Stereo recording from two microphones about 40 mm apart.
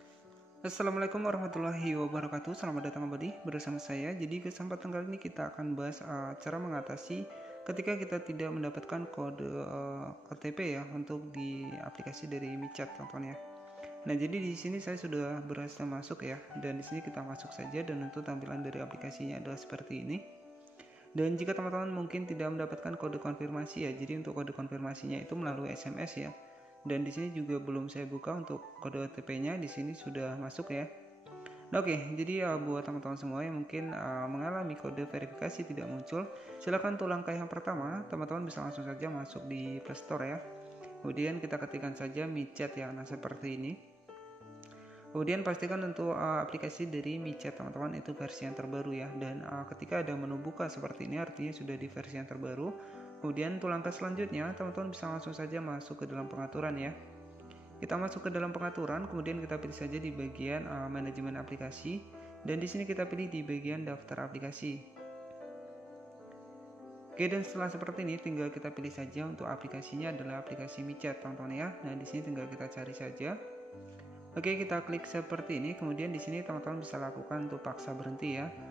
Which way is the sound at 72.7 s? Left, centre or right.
Right.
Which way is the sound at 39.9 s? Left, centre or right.
Right.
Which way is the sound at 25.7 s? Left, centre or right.
Right.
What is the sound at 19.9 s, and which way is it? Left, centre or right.
Speech, centre.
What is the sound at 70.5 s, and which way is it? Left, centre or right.
A man's voice, right.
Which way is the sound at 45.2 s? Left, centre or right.
Centre.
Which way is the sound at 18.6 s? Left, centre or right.
Centre.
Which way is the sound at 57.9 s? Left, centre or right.
Right.